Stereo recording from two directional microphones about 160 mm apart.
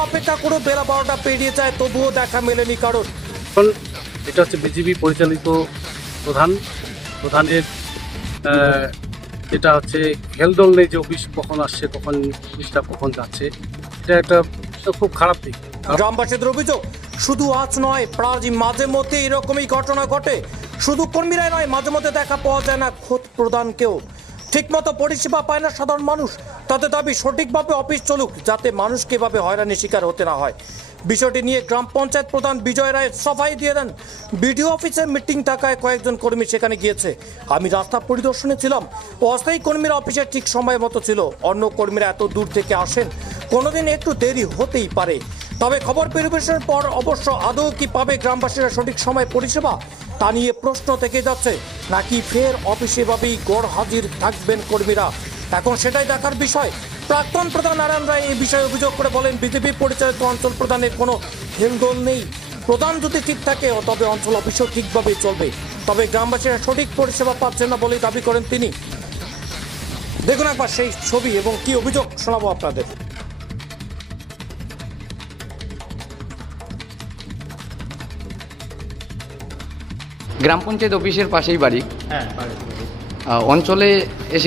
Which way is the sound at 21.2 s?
20° right (ahead or behind).